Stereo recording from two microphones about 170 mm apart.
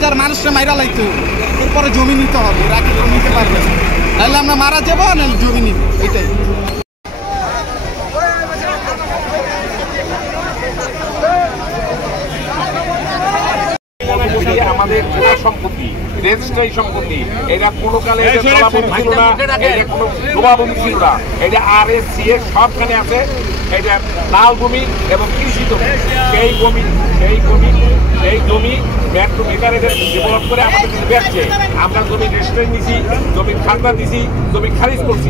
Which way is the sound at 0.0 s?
35° right (ahead or behind).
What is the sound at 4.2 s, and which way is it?
Speech, 35° right (ahead or behind).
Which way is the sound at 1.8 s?
40° right (ahead or behind).